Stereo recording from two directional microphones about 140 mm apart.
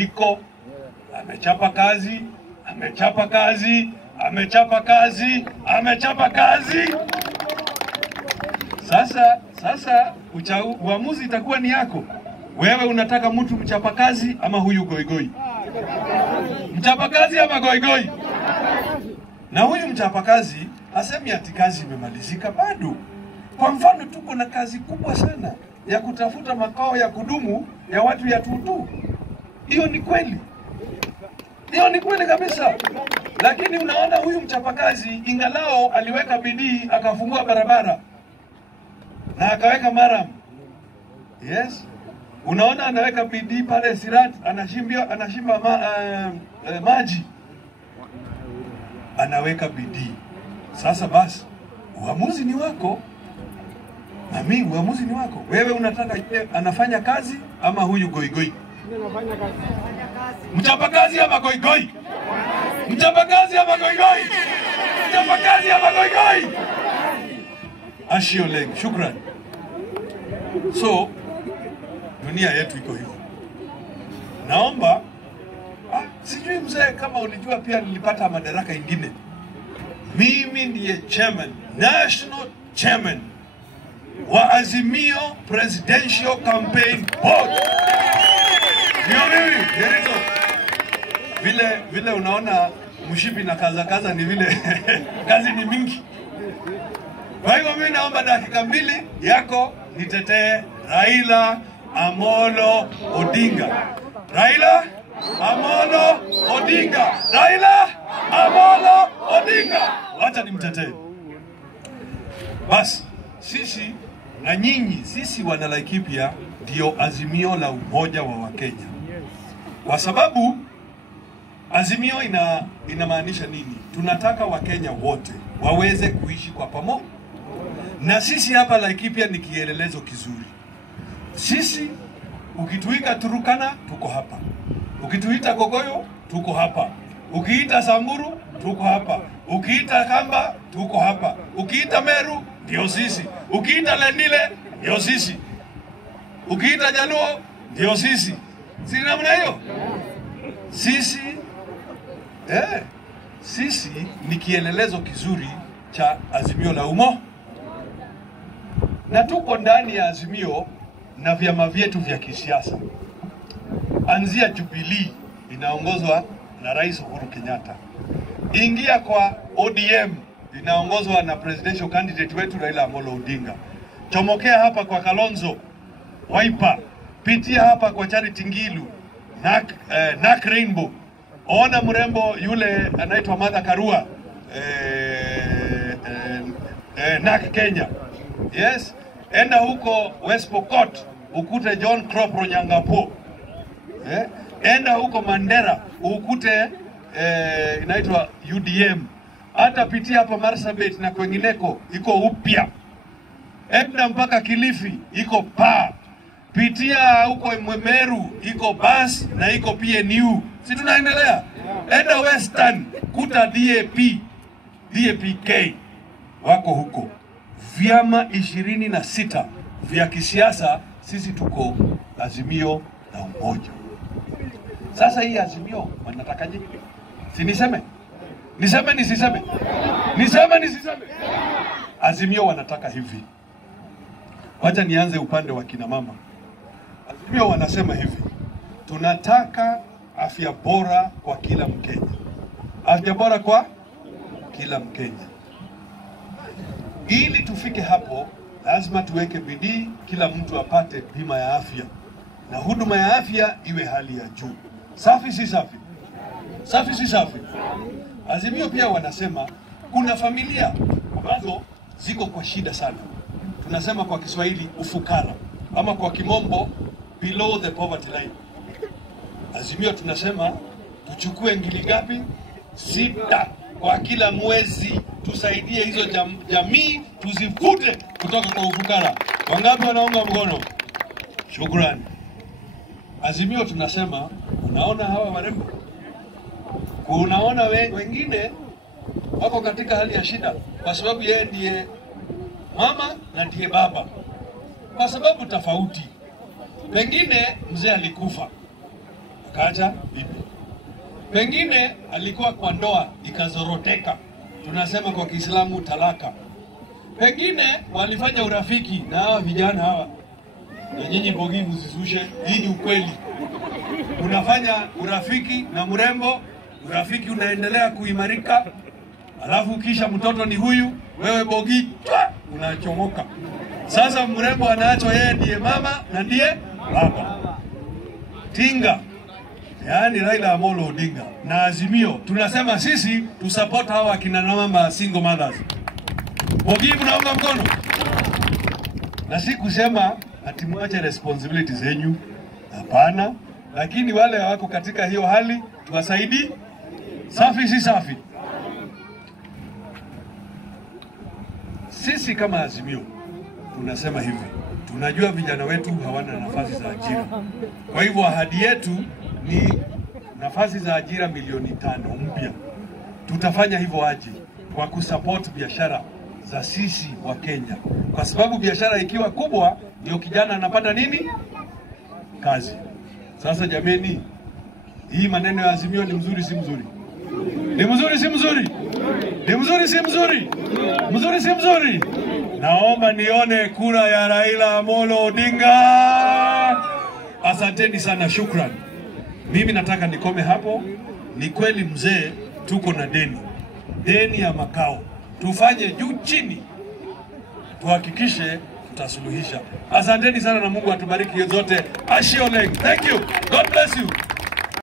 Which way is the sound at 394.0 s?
20° left (ahead or behind).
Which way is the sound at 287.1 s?
25° left (ahead or behind).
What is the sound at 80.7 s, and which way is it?
A man's voice, 20° left (ahead or behind).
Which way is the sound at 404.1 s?
90° left.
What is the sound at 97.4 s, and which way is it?
A man's voice, 20° left (ahead or behind).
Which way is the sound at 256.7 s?
35° left (ahead or behind).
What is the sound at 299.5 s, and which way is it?
A man's voice, 45° left (ahead or behind).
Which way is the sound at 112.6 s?
20° left (ahead or behind).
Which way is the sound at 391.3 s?
Centre (ahead or behind).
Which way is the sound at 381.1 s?
20° left (ahead or behind).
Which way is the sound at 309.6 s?
45° left (ahead or behind).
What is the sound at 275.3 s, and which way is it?
A man's voice, 45° left (ahead or behind).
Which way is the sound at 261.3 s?
30° left (ahead or behind).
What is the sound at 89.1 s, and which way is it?
A man's voice, 15° left (ahead or behind).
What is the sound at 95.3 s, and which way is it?
A man's voice, 20° left (ahead or behind).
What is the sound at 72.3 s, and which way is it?
A man's voice, 20° left (ahead or behind).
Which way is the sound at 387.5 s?
25° right (ahead or behind).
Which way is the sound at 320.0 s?
5° left (ahead or behind).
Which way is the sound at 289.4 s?
30° left (ahead or behind).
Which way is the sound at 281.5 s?
65° left (ahead or behind).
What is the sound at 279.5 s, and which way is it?
A man's voice, 35° left (ahead or behind).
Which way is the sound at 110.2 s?
Centre (ahead or behind).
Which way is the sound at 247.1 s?
25° left (ahead or behind).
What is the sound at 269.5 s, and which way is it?
A man's voice, 40° left (ahead or behind).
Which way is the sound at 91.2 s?
20° left (ahead or behind).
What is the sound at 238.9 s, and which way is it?
A man's voice, 25° left (ahead or behind).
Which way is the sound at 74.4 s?
15° left (ahead or behind).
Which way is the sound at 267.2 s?
40° left (ahead or behind).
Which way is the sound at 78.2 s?
25° left (ahead or behind).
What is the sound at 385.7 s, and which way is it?
A man's voice, centre (ahead or behind).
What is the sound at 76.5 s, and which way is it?
A man's voice, 15° left (ahead or behind).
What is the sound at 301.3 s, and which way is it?
A man's voice, 40° left (ahead or behind).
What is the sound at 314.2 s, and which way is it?
A man's voice, 25° left (ahead or behind).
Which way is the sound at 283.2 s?
50° left (ahead or behind).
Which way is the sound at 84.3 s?
20° left (ahead or behind).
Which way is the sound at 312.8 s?
30° left (ahead or behind).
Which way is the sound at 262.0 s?
25° left (ahead or behind).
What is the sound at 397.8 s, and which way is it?
A man's voice, 20° left (ahead or behind).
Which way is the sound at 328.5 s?
Centre (ahead or behind).